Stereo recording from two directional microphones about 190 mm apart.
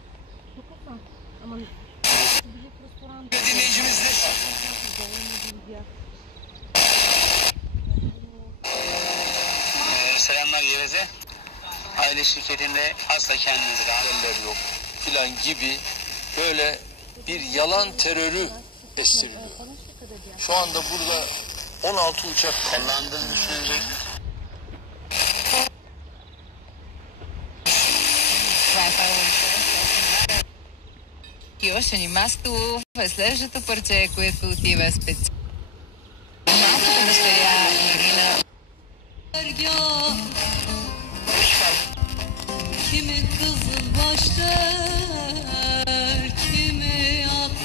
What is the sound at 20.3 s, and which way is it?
A man's voice, 25° left (ahead or behind).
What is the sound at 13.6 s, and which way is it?
A man's voice, 30° left (ahead or behind).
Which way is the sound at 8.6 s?
30° left (ahead or behind).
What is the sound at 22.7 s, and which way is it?
Speech, 15° right (ahead or behind).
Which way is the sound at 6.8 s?
30° left (ahead or behind).